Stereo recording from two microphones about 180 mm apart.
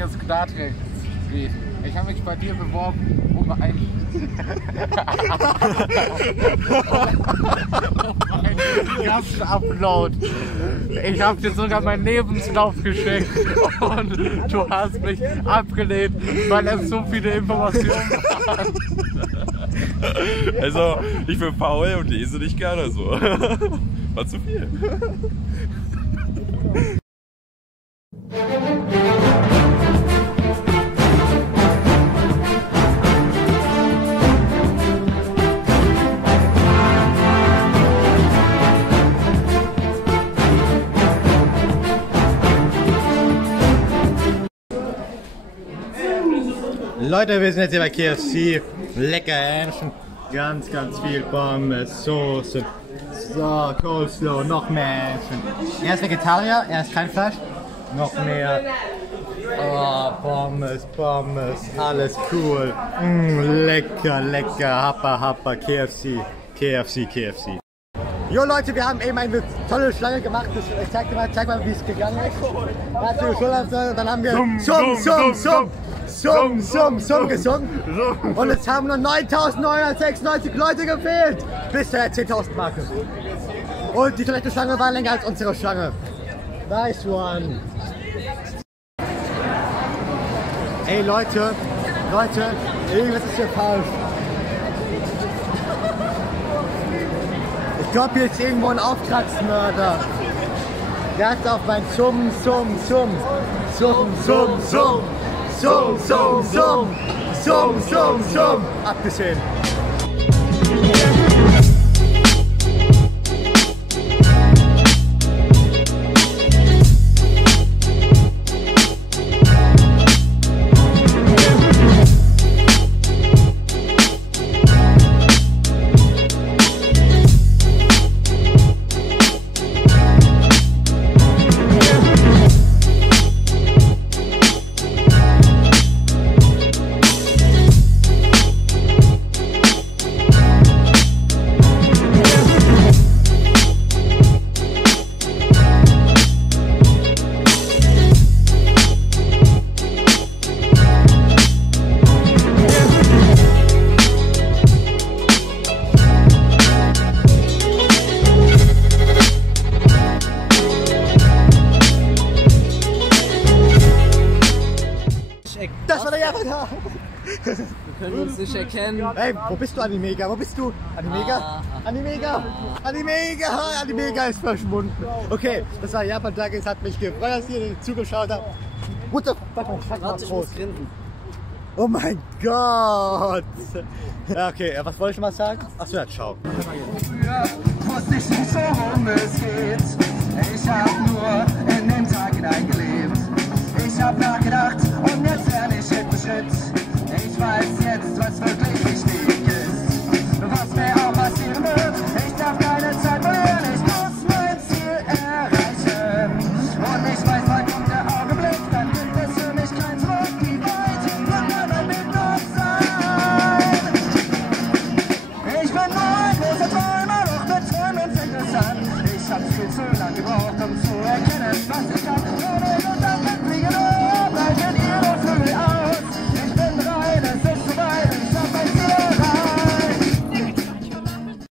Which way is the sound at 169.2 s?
5° left (ahead or behind).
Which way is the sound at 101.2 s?
Centre (ahead or behind).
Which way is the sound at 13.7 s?
5° left (ahead or behind).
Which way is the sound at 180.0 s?
15° right (ahead or behind).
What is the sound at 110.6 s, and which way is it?
Music, centre (ahead or behind).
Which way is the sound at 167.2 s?
15° left (ahead or behind).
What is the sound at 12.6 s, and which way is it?
Speech, 5° right (ahead or behind).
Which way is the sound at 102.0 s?
10° right (ahead or behind).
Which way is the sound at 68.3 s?
Centre (ahead or behind).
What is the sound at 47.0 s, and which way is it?
A man's voice, centre (ahead or behind).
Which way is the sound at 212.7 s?
Centre (ahead or behind).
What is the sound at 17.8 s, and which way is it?
Speech, 55° right (ahead or behind).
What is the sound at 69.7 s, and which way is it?
A man's voice, 5° left (ahead or behind).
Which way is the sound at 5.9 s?
60° right (ahead or behind).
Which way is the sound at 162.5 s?
Centre (ahead or behind).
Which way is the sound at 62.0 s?
10° left (ahead or behind).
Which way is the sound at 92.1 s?
10° right (ahead or behind).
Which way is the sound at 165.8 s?
5° left (ahead or behind).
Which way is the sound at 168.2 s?
20° right (ahead or behind).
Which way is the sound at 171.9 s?
Centre (ahead or behind).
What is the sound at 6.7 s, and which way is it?
Speech, 40° right (ahead or behind).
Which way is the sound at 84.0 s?
Centre (ahead or behind).